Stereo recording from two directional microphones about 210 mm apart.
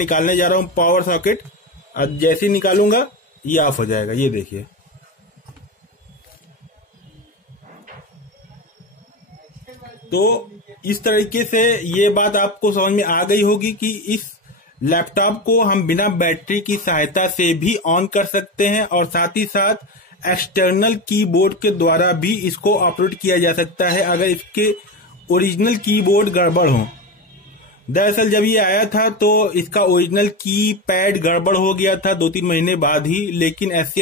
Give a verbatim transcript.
निकालने जा रहा हूं पावर सॉकेट। अब जैसे ही निकालूंगा ये ऑफ हो जाएगा, ये देखिए। तो इस तरीके से ये बात आपको समझ में आ गई होगी कि इस लैपटॉप को हम बिना बैटरी की सहायता से भी ऑन कर सकते हैं और साथ ही साथ एक्सटर्नल कीबोर्ड के द्वारा भी इसको ऑपरेट किया जा सकता है अगर इसके ओरिजिनल कीबोर्ड गड़बड़ हो। दरअसल जब ये आया था तो इसका ओरिजिनल की पैड गड़बड़ हो गया था दो तीन महीने बाद ही, लेकिन ऐसे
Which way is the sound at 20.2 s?
45° left (ahead or behind).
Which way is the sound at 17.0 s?
35° left (ahead or behind).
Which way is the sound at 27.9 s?
40° left (ahead or behind).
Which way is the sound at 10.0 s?
50° left (ahead or behind).